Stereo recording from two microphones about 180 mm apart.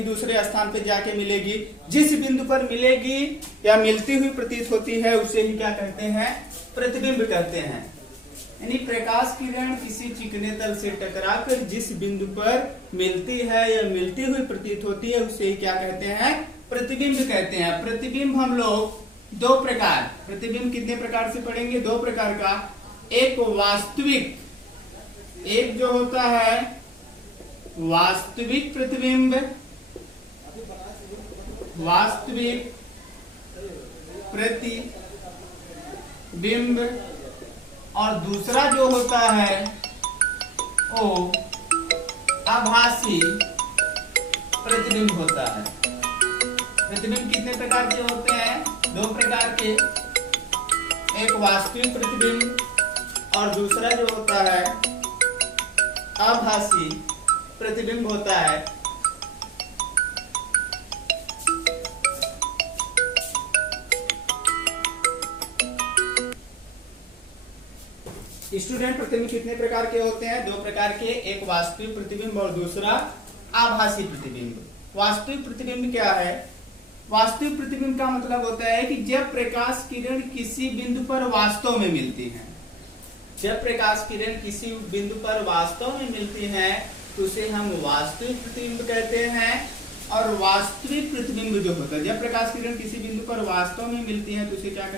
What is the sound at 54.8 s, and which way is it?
Music, 50° right (ahead or behind).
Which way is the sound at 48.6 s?
50° right (ahead or behind).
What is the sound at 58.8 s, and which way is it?
Music, 55° right (ahead or behind).